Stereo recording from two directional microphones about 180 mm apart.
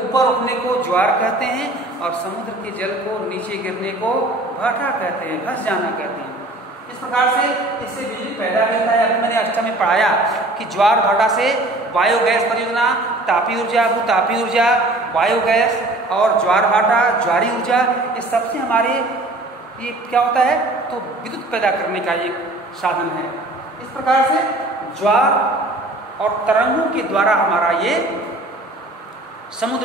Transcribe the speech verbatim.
ऊपर उठने को ज्वार कहते हैं और समुद्र के जल को नीचे गिरने को भाटा कहते हैं, धस जाना कहते हैं। इस प्रकार से इससे बिजली पैदा होता है। अभी मैंने अच्छा में पढ़ाया कि ज्वार भाटा से बायोगैस परियोजना, तापी ऊर्जा, भूतापी ऊर्जा, बायोगैस और ज्वार भाटा, ज्वारी ऊर्जा, ये सबसे हमारे ये क्या होता है तो विद्युत पैदा करने का एक साधन है। इस प्रकार से ज्वार और तरंगों के द्वारा हमारा ये समुद्र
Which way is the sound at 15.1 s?
Centre (ahead or behind).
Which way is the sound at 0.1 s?
20° left (ahead or behind).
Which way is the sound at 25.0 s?
Centre (ahead or behind).